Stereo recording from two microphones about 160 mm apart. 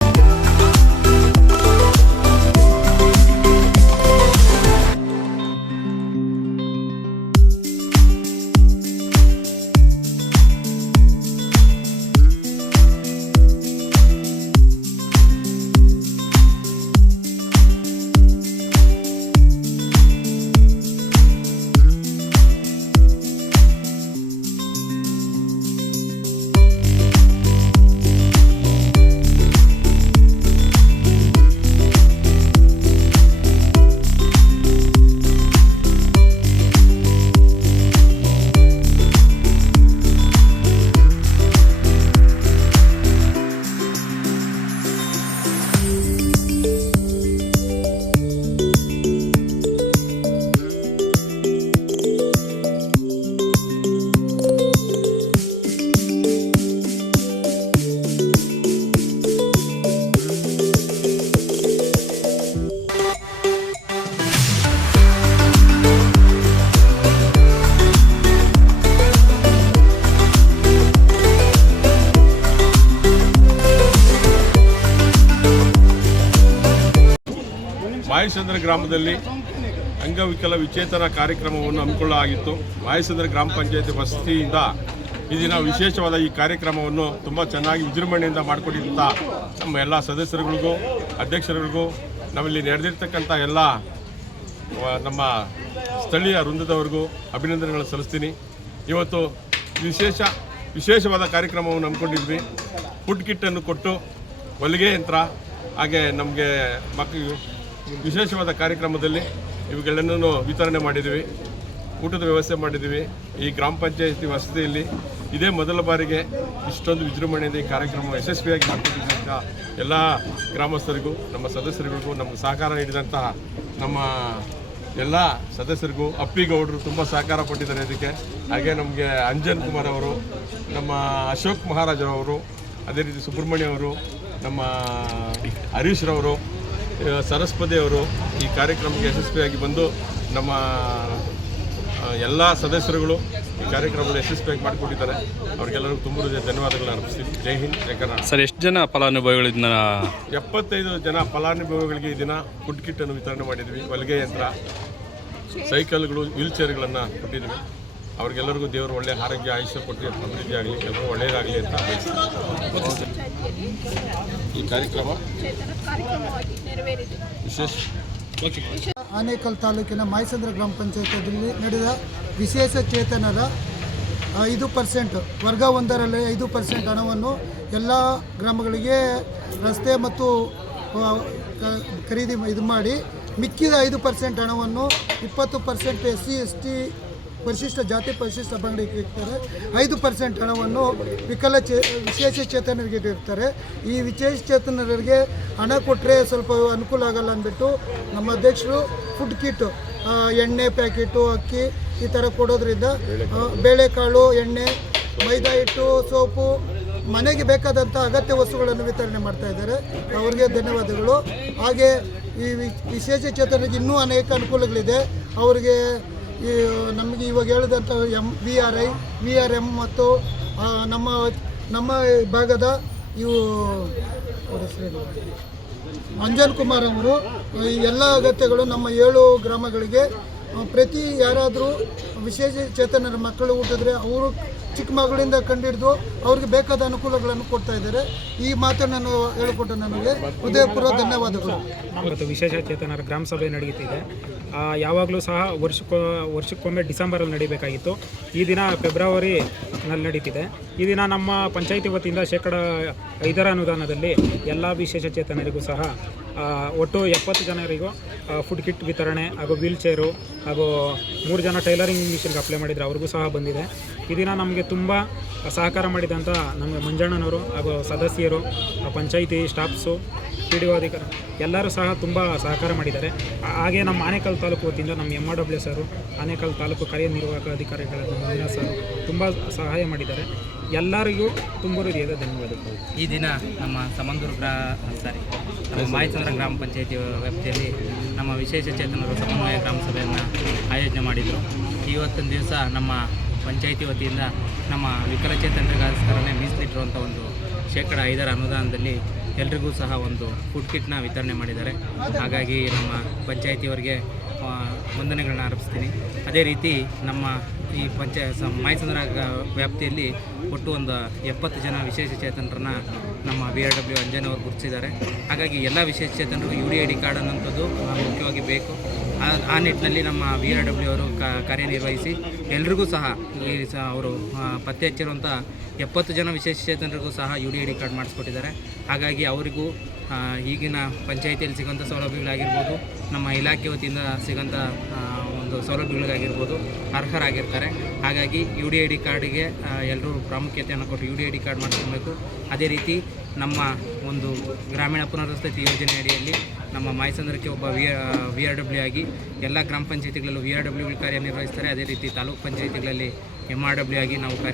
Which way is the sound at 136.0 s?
5° right (ahead or behind).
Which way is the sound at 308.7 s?
15° right (ahead or behind).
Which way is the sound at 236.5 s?
25° right (ahead or behind).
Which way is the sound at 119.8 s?
5° right (ahead or behind).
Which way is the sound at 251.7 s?
Centre (ahead or behind).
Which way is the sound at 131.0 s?
10° right (ahead or behind).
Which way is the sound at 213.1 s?
25° right (ahead or behind).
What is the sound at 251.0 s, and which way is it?
Speech, 20° left (ahead or behind).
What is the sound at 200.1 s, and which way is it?
Speech, 25° right (ahead or behind).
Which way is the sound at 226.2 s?
30° right (ahead or behind).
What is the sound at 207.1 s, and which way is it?
Speech, 25° right (ahead or behind).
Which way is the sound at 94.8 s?
5° right (ahead or behind).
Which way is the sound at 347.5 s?
15° right (ahead or behind).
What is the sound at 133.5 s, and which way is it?
Speech, 5° right (ahead or behind).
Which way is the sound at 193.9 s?
20° right (ahead or behind).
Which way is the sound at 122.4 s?
5° right (ahead or behind).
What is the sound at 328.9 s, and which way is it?
Speech, 15° right (ahead or behind).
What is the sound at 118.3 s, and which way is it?
Speech, 10° right (ahead or behind).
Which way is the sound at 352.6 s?
15° right (ahead or behind).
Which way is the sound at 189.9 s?
25° right (ahead or behind).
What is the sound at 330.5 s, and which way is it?
Speech, 15° right (ahead or behind).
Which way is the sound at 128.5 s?
10° right (ahead or behind).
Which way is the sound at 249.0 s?
5° right (ahead or behind).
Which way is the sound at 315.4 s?
15° right (ahead or behind).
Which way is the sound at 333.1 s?
15° right (ahead or behind).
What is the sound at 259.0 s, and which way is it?
Speech, centre (ahead or behind).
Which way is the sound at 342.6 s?
15° right (ahead or behind).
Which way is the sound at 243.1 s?
Centre (ahead or behind).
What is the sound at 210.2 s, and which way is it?
Speech, 25° right (ahead or behind).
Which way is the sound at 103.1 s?
5° right (ahead or behind).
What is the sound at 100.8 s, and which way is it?
Speech, 5° right (ahead or behind).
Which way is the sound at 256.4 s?
Centre (ahead or behind).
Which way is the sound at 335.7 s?
15° right (ahead or behind).